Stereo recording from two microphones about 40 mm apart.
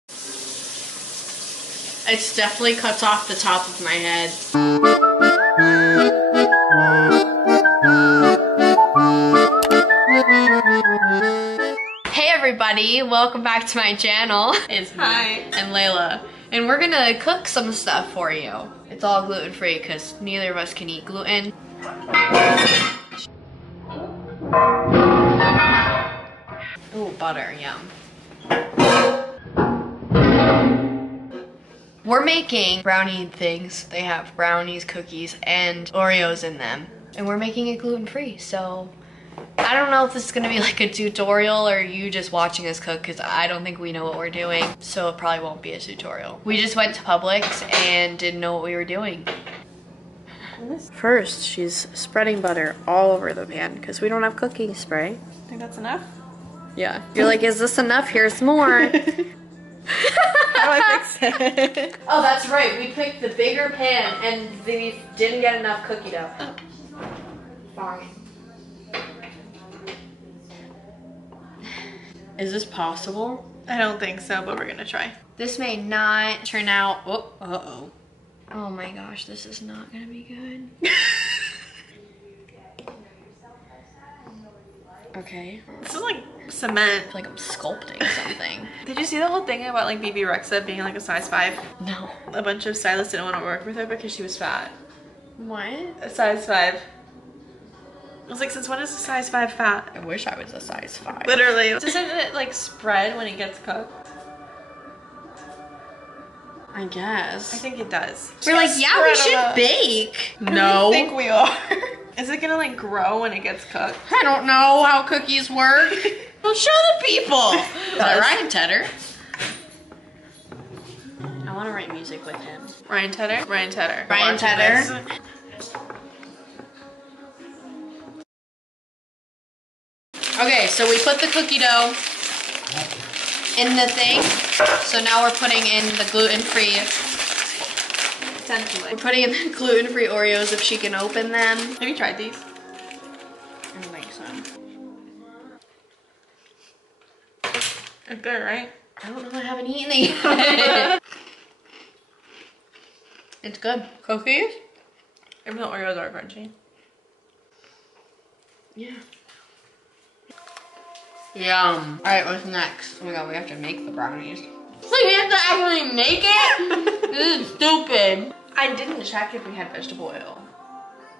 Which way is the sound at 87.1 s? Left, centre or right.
Centre.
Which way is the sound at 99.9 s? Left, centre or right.
Centre.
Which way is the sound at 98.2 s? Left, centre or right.
Centre.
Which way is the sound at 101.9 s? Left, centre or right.
Centre.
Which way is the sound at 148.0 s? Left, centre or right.
Centre.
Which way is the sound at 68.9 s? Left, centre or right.
Right.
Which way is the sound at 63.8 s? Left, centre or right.
Right.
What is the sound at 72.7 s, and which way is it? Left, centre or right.
A woman's voice, centre.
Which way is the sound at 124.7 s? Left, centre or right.
Centre.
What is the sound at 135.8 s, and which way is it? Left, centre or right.
Speech, centre.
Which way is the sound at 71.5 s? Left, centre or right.
Left.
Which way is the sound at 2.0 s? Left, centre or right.
Centre.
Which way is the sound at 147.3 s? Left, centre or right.
Centre.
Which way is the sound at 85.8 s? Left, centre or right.
Centre.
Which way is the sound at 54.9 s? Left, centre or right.
Left.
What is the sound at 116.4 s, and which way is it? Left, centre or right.
A woman's voice, centre.